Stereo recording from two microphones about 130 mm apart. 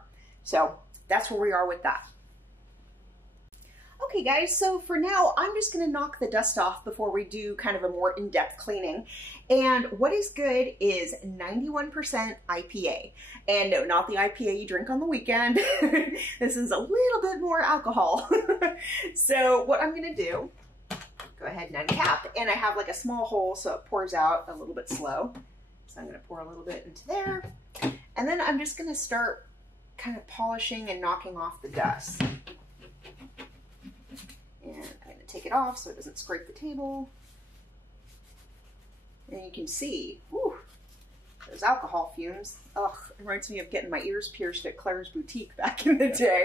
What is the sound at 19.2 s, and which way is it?
Speech, 15° right (ahead or behind).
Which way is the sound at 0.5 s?
10° right (ahead or behind).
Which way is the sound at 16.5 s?
15° right (ahead or behind).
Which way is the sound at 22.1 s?
10° right (ahead or behind).